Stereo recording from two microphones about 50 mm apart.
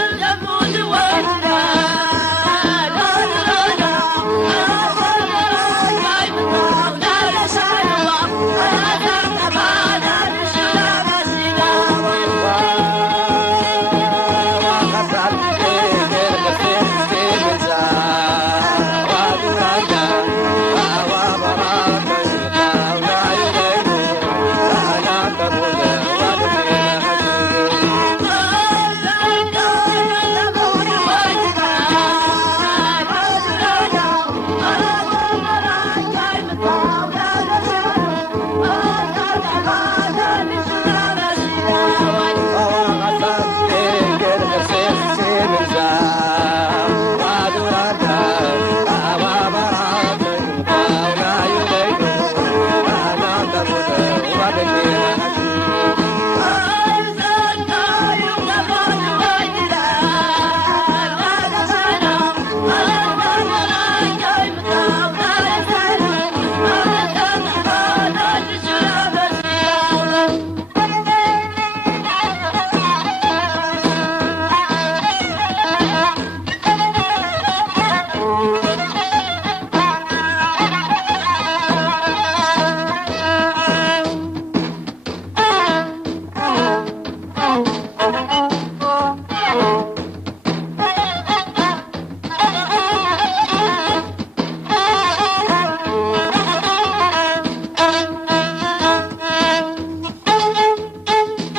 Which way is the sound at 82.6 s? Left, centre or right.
Right.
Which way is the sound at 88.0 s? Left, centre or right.
Right.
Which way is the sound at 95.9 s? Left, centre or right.
Right.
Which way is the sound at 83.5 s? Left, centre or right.
Right.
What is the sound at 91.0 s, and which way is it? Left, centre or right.
Music, right.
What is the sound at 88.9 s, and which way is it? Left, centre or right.
Music, right.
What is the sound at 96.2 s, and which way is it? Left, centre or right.
Music, right.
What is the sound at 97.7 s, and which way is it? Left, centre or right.
Music, centre.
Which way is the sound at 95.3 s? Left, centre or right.
Right.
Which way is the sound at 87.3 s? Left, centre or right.
Right.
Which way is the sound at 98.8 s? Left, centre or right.
Right.